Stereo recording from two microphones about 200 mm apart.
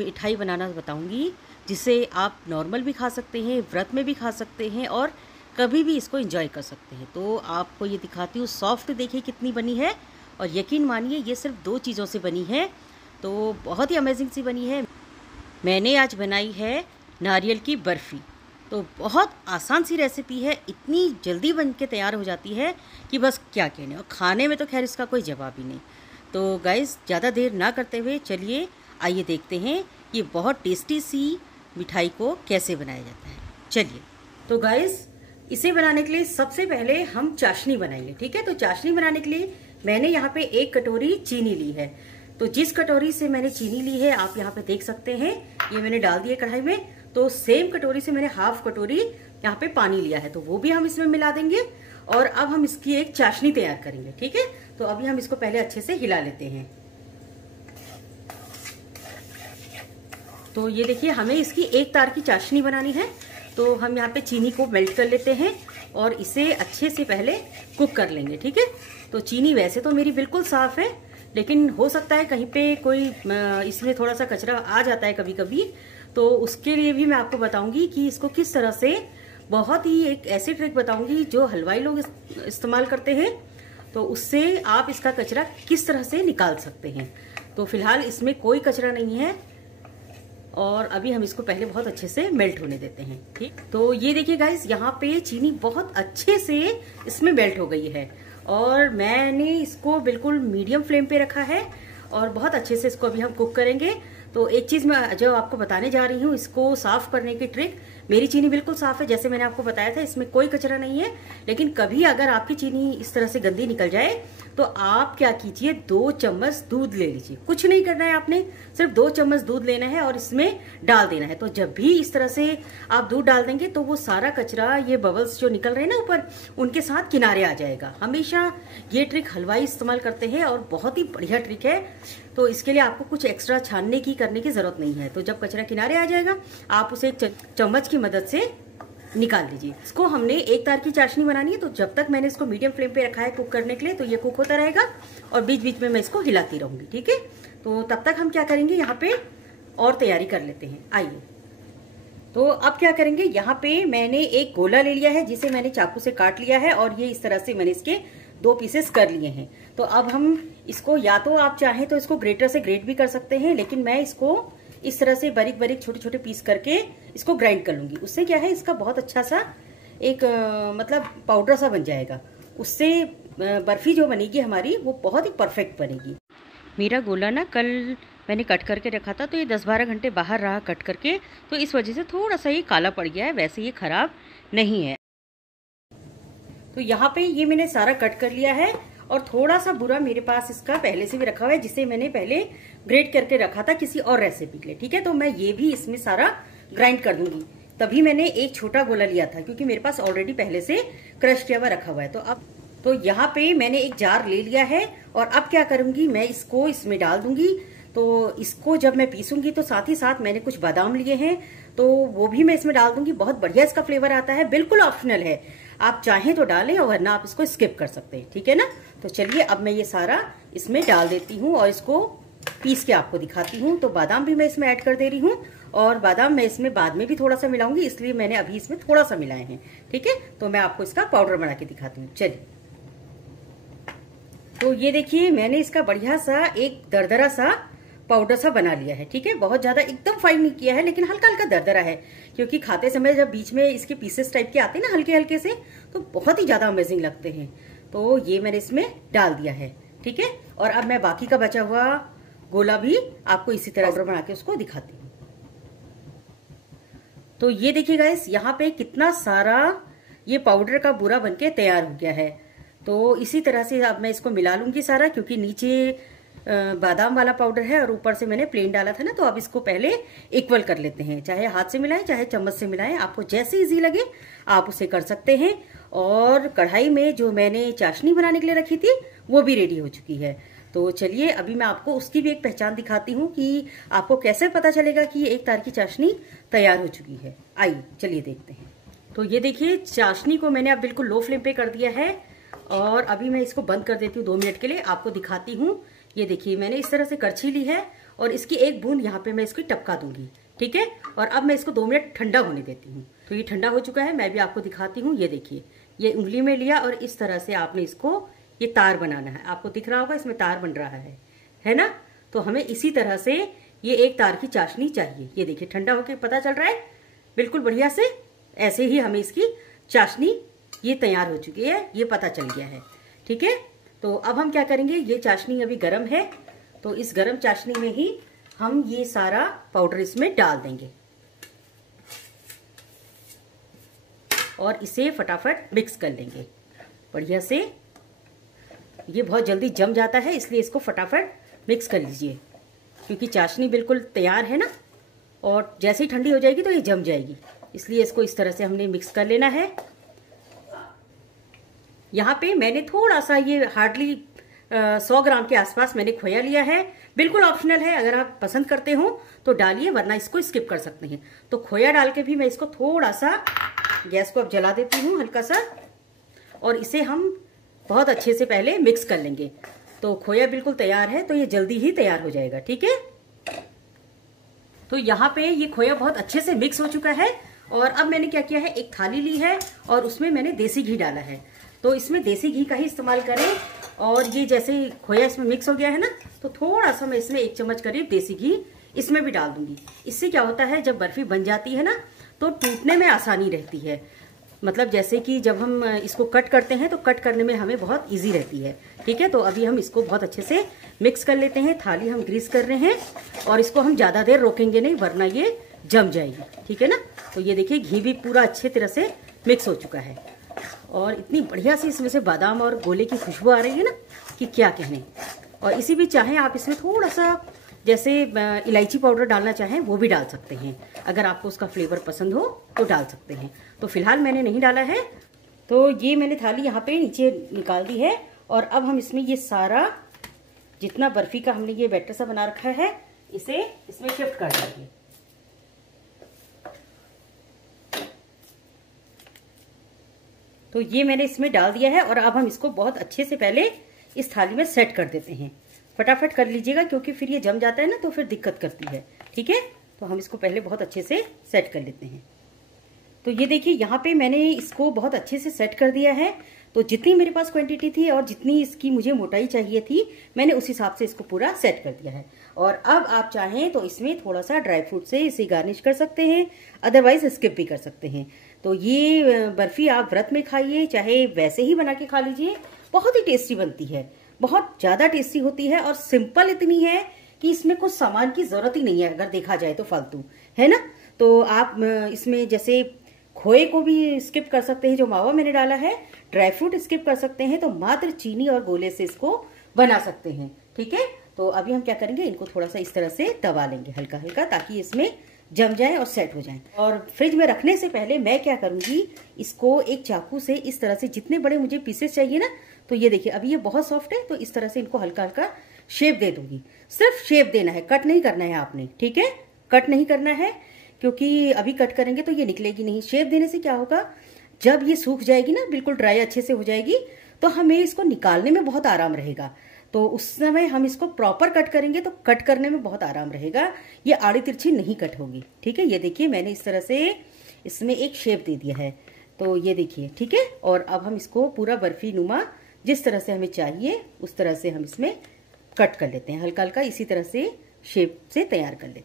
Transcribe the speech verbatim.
मिठाई बनाना बताऊंगी जिसे आप नॉर्मल भी खा सकते हैं, व्रत में भी खा सकते हैं और कभी भी इसको एंजॉय कर सकते हैं। तो आपको ये दिखाती हूँ। सॉफ्ट देखिए कितनी बनी है और यकीन मानिए ये सिर्फ दो चीज़ों से बनी है, तो बहुत ही अमेजिंग सी बनी है। मैंने आज बनाई है नारियल की बर्फ़ी। तो बहुत आसान सी रेसिपी है, इतनी जल्दी बन के तैयार हो जाती है कि बस क्या कहने, और खाने में तो खैर इसका कोई जवाब ही नहीं। तो गाइस ज़्यादा देर ना करते हुए चलिए आइए देखते हैं ये बहुत टेस्टी सी मिठाई को कैसे बनाया जाता है। चलिए, तो गाइस इसे बनाने के लिए सबसे पहले हम चाशनी बनाएंगे, ठीक है। तो चाशनी बनाने के लिए मैंने यहाँ पे एक कटोरी चीनी ली है। तो जिस कटोरी से मैंने चीनी ली है आप यहाँ पे देख सकते हैं, ये मैंने डाल दिया कढ़ाई में। तो सेम कटोरी से मैंने हाफ कटोरी यहाँ पे पानी लिया है, तो वो भी हम इसमें मिला देंगे और अब हम इसकी एक चाशनी तैयार करेंगे, ठीक है। तो अभी हम इसको पहले अच्छे से हिला लेते हैं। तो ये देखिए हमें इसकी एक तार की चाशनी बनानी है। तो हम यहाँ पे चीनी को मेल्ट कर लेते हैं और इसे अच्छे से पहले कुक कर लेंगे, ठीक है। तो चीनी वैसे तो मेरी बिल्कुल साफ है, लेकिन हो सकता है कहीं पे कोई इसमें थोड़ा सा कचरा आ जाता है कभी कभी, तो उसके लिए भी मैं आपको बताऊंगी कि इसको किस तरह से, बहुत ही एक ऐसी ट्रिक बताऊंगी जो हलवाई लोग इस्तेमाल करते हैं, तो उससे आप इसका कचरा किस तरह से निकाल सकते हैं। तो फिलहाल इसमें कोई कचरा नहीं है और अभी हम इसको पहले बहुत अच्छे से मेल्ट होने देते हैं, ठीक। तो ये देखिए गाइस, यहाँ पे चीनी बहुत अच्छे से इसमें मेल्ट हो गई है और मैंने इसको बिल्कुल मीडियम फ्लेम पे रखा है और बहुत अच्छे से इसको अभी हम कुक करेंगे। तो एक चीज मैं जो आपको बताने जा रही हूँ, इसको साफ करने की ट्रिक, मेरी चीनी बिल्कुल साफ है जैसे मैंने आपको बताया था, इसमें कोई कचरा नहीं है। लेकिन कभी अगर आपकी चीनी इस तरह से गंदी निकल जाए तो आप क्या कीजिए, दो चम्मच दूध ले लीजिए। कुछ नहीं करना है, आपने सिर्फ दो चम्मच दूध लेना है और इसमें डाल देना है। तो जब भी इस तरह से आप दूध डाल देंगे तो वो सारा कचरा, ये बबल्स जो निकल रहे हैं ना ऊपर, उनके साथ किनारे आ जाएगा। हमेशा ये ट्रिक हलवाई इस्तेमाल करते हैं और बहुत ही बढ़िया ट्रिक है। तो इसके लिए आपको कुछ एक्स्ट्रा छानने की करने की जरूरत नहीं है। तो जब कचरा किनारे आ जाएगा आप उसे एक चम्मच की मदद से निकाल लीजिए। इसको हमने एक तार की चाशनी बनानी है, तो जब तक मैंने इसको मीडियम फ्लेम पे रखा है कुक करने के लिए, तो ये कुक होता रहेगा और बीच बीच में मैं इसको हिलाती रहूंगी, ठीक है। तो तब तक हम क्या करेंगे, यहाँ पे और तैयारी कर लेते हैं। आइए, तो अब क्या करेंगे, यहाँ पे मैंने एक गोला ले लिया है जिसे मैंने चाकू से काट लिया है और ये इस तरह से मैंने इसके दो पीसेस कर लिए हैं। तो अब हम इसको, या तो आप चाहें तो इसको ग्रेटर से ग्रेट भी कर सकते हैं, लेकिन मैं इसको इस तरह से बारीक बारीक छोटे छोटे पीस करके इसको ग्राइंड कर लूंगी। उससे क्या है, इसका बहुत अच्छा सा एक आ, मतलब पाउडर सा बन जाएगा। उससे बर्फी जो बनेगी हमारी वो बहुत ही परफेक्ट बनेगी। मेरा गोला ना कल मैंने कट करके रखा था, तो ये दस बारह घंटे बाहर रहा कट करके, तो इस वजह से थोड़ा सा ये काला पड़ गया है, वैसे ये खराब नहीं है। तो यहाँ पे ये मैंने सारा कट कर लिया है और थोड़ा सा बुरा मेरे पास इसका पहले से भी रखा हुआ है, जिसे मैंने पहले ग्रेट करके रखा था किसी और रेसिपी के लिए, ठीक है। तो मैं ये भी इसमें सारा ग्राइंड कर दूंगी। तभी मैंने एक छोटा गोला लिया था क्योंकि मेरे पास ऑलरेडी पहले से क्रश किया हुआ रखा हुआ है। तो अब तो यहाँ पे मैंने एक जार ले लिया है और अब क्या करूंगी, मैं इसको इसमें डाल दूंगी। तो इसको जब मैं पीसूंगी तो साथ ही साथ मैंने कुछ बादाम लिए हैं, तो वो भी मैं इसमें डाल दूंगी। बहुत बढ़िया इसका फ्लेवर आता है, बिल्कुल ऑप्शनल है, आप चाहें तो डालें और वरना आप इसको स्किप कर सकते हैं, ठीक है ना। तो चलिए अब मैं ये सारा इसमें डाल देती हूँ और इसको पीस के आपको दिखाती हूँ। तो बादाम भी मैं इसमें ऐड कर दे रही हूँ और बादाम मैं इसमें बाद में भी थोड़ा सा मिलाऊंगी, इसलिए मैंने अभी इसमें थोड़ा सा मिलाए हैं, ठीक है। तो मैं आपको इसका पाउडर बना के दिखाती हूँ। चलिए, तो ये देखिए मैंने इसका बढ़िया सा एक दरदरा सा पाउडर सा बना लिया है, ठीक है। बहुत ज्यादा एकदम फाइन नहीं किया है, लेकिन हल्का हल्का दरदरा है, क्योंकि खाते समय जब बीच में इसके पीसेस टाइप के आते हैं ना हल्के हल्के से, तो बहुत ही ज्यादा अमेजिंग लगते हैं। तो ये मैंने इसमें डाल दिया है, ठीक है। और अब मैं बाकी का बचा हुआ गोला भी आपको इसी तरह से बना के उसको दिखाती हूँ। तो ये देखिए गाइस, यहाँ पे कितना सारा ये पाउडर का बूरा बनके तैयार हो गया है। तो इसी तरह से अब मैं इसको मिला लूंगी सारा, क्योंकि नीचे बादाम वाला पाउडर है और ऊपर से मैंने प्लेन डाला था ना। तो अब इसको पहले इक्वल कर लेते हैं, चाहे हाथ से मिलाएं चाहे चम्मच से मिलाएं, आपको जैसे इजी लगे आप उसे कर सकते हैं। और कढ़ाई में जो मैंने चाशनी बनाने के लिए रखी थी वो भी रेडी हो चुकी है। तो चलिए अभी मैं आपको उसकी भी एक पहचान दिखाती हूँ कि आपको कैसे पता चलेगा कि एक तार की चाशनी तैयार हो चुकी है। आइए चलिए देखते हैं। तो ये देखिए चाशनी को मैंने अब बिल्कुल लो फ्लेम पे कर दिया है और अभी मैं इसको बंद कर देती हूँ दो मिनट के लिए, आपको दिखाती हूँ। ये देखिए मैंने इस तरह से करछी ली है और इसकी एक बूंद यहाँ पे मैं इसकी टपका दूंगी, ठीक है। और अब मैं इसको दो मिनट ठंडा होने देती हूँ। तो ये ठंडा हो चुका है, मैं भी आपको दिखाती हूँ। ये देखिए ये उंगली में लिया और इस तरह से आपने इसको ये तार बनाना है, आपको दिख रहा होगा इसमें तार बन रहा है, है ना। तो हमें इसी तरह से ये एक तार की चाशनी चाहिए। ये देखिए ठंडा होके पता चल रहा है बिल्कुल बढ़िया से, ऐसे ही हमें इसकी चाशनी ये तैयार हो चुकी है, ये पता चल गया है, ठीक है। तो अब हम क्या करेंगे, ये चाशनी अभी गर्म है तो इस गर्म चाशनी में ही हम ये सारा पाउडर इसमें डाल देंगे और इसे फटाफट मिक्स कर लेंगे बढ़िया से। ये बहुत जल्दी जम जाता है इसलिए इसको फटाफट मिक्स कर लीजिए, क्योंकि चाशनी बिल्कुल तैयार है ना और जैसे ही ठंडी हो जाएगी तो ये जम जाएगी, इसलिए इसको इस तरह से हमने मिक्स कर लेना है। यहाँ पे मैंने थोड़ा सा ये हार्डली सौ ग्राम के आसपास मैंने खोया लिया है, बिल्कुल ऑप्शनल है, अगर आप पसंद करते हो तो डालिए वरना इसको स्किप कर सकते हैं। तो खोया डाल के भी मैं इसको थोड़ा सा गैस को अब जला देती हूँ हल्का सा और इसे हम बहुत अच्छे से पहले मिक्स कर लेंगे। तो खोया बिल्कुल तैयार है तो ये जल्दी ही तैयार हो जाएगा, ठीक है। तो यहाँ पे ये खोया बहुत अच्छे से मिक्स हो चुका है और अब मैंने क्या किया है, एक थाली ली है और उसमें मैंने देसी घी डाला है। तो इसमें देसी घी का ही इस्तेमाल करें और ये जैसे खोया इसमें मिक्स हो गया है ना तो थोड़ा सा मैं इसमें एक चम्मच करीब देसी घी इसमें भी डाल दूंगी। इससे क्या होता है, जब बर्फी बन जाती है ना तो टूटने में आसानी रहती है, मतलब जैसे कि जब हम इसको कट करते हैं तो कट करने में हमें बहुत इजी रहती है, ठीक है। तो अभी हम इसको बहुत अच्छे से मिक्स कर लेते हैं। थाली हम ग्रीस कर रहे हैं और इसको हम ज्यादा देर रोकेंगे नहीं वरना ये जम जाएगी, ठीक है ना। तो ये देखिए घी भी पूरा अच्छे तरह से मिक्स हो चुका है और इतनी बढ़िया सी इसमें से बादाम और गोले की खुशबू आ रही है ना कि क्या कहने। और इसी भी चाहें आप इसमें थोड़ा सा जैसे इलायची पाउडर डालना चाहें वो भी डाल सकते हैं, अगर आपको उसका फ्लेवर पसंद हो तो डाल सकते हैं। तो फिलहाल मैंने नहीं डाला है। तो ये मैंने थाली यहाँ पे नीचे निकाल दी है और अब हम इसमें ये सारा जितना बर्फी का हमने ये बैटर सा बना रखा है इसे इसमें शिफ्ट कर देंगे। तो ये मैंने इसमें डाल दिया है और अब हम इसको बहुत अच्छे से पहले इस थाली में सेट कर देते हैं। फटाफट कर लीजिएगा क्योंकि फिर ये जम जाता है ना तो फिर दिक्कत करती है, ठीक है। तो हम इसको पहले बहुत अच्छे से सेट कर लेते हैं। तो ये देखिए यहाँ पे मैंने इसको बहुत अच्छे से सेट कर दिया है। तो जितनी मेरे पास क्वांटिटी थी और जितनी इसकी मुझे मोटाई चाहिए थी मैंने उस हिसाब से इसको पूरा सेट कर दिया है। और अब आप चाहें तो इसमें थोड़ा सा ड्राई फ्रूट से इसे गार्निश कर सकते हैं, अदरवाइज स्किप भी कर सकते हैं। तो ये बर्फी आप व्रत में खाइए चाहे वैसे ही बना के खा लीजिए, बहुत ही टेस्टी बनती है, बहुत ज्यादा टेस्टी होती है और सिंपल इतनी है कि इसमें कुछ सामान की जरूरत ही नहीं है अगर देखा जाए तो फालतू, है ना। तो आप इसमें जैसे खोए को भी स्किप कर सकते हैं जो मावा मैंने डाला है, ड्राई फ्रूट स्किप कर सकते हैं, तो मात्र चीनी और गोले से इसको बना सकते हैं, ठीक है। तो अभी हम क्या करेंगे, इनको थोड़ा सा इस तरह से दबा लेंगे हल्का हल्का ताकि इसमें जम जाए और सेट हो जाए। और फ्रिज में रखने से पहले मैं क्या करूंगी, इसको एक चाकू से इस तरह से जितने बड़े मुझे पीसेस चाहिए ना, तो ये देखिए अभी ये बहुत सॉफ्ट है तो इस तरह से इनको हल्का हल्का शेप दे दूंगी। सिर्फ शेप देना है, कट नहीं करना है आपने, ठीक है। कट नहीं करना है क्योंकि अभी कट करेंगे तो ये निकलेगी नहीं। शेप देने से क्या होगा, जब ये सूख जाएगी ना, बिल्कुल ड्राई अच्छे से हो जाएगी, तो हमें इसको निकालने में बहुत आराम रहेगा। तो उस समय हम इसको प्रॉपर कट करेंगे तो कट करने में बहुत आराम रहेगा, ये आड़ी तिरछी नहीं कट होगी, ठीक है। ये देखिए मैंने इस तरह से इसमें एक शेप दे दिया है, तो ये देखिए, ठीक है। और अब हम इसको पूरा बर्फी नुमा जिस तरह से हमें चाहिए उस तरह से हम इसमें कट कर लेते हैं, हल्का हल्का इसी तरह से शेप से तैयार कर लेते हैं।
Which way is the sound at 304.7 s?
60° right (ahead or behind).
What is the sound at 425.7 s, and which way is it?
A woman's voice, 45° right (ahead or behind).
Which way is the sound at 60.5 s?
60° right (ahead or behind).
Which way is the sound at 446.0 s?
50° right (ahead or behind).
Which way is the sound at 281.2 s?
50° right (ahead or behind).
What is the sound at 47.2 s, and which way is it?
A woman's voice, 50° right (ahead or behind).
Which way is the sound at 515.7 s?
50° right (ahead or behind).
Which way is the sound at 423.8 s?
60° right (ahead or behind).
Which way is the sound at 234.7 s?
50° right (ahead or behind).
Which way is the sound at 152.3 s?
50° right (ahead or behind).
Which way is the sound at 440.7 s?
50° right (ahead or behind).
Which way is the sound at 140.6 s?
60° right (ahead or behind).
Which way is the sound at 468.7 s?
50° right (ahead or behind).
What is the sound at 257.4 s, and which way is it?
Speech, 55° right (ahead or behind).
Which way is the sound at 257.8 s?
55° right (ahead or behind).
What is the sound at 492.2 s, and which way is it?
A woman's voice, 50° right (ahead or behind).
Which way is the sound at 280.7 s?
50° right (ahead or behind).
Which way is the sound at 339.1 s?
55° right (ahead or behind).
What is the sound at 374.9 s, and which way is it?
Speech, 60° right (ahead or behind).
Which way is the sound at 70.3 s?
60° right (ahead or behind).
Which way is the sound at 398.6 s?
60° right (ahead or behind).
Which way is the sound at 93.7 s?
60° right (ahead or behind).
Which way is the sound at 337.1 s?
60° right (ahead or behind).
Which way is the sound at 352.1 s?
55° right (ahead or behind).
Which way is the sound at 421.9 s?
60° right (ahead or behind).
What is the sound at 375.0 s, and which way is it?
A woman's voice, 60° right (ahead or behind).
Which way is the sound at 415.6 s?
60° right (ahead or behind).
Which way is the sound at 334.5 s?
60° right (ahead or behind).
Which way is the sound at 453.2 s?
50° right (ahead or behind).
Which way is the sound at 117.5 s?
60° right (ahead or behind).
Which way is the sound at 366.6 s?
55° right (ahead or behind).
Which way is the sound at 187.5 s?
50° right (ahead or behind).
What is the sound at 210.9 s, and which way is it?
A woman's voice, 50° right (ahead or behind).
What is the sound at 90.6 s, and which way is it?
Speech, 60° right (ahead or behind).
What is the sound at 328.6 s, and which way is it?
A woman's voice, 60° right (ahead or behind).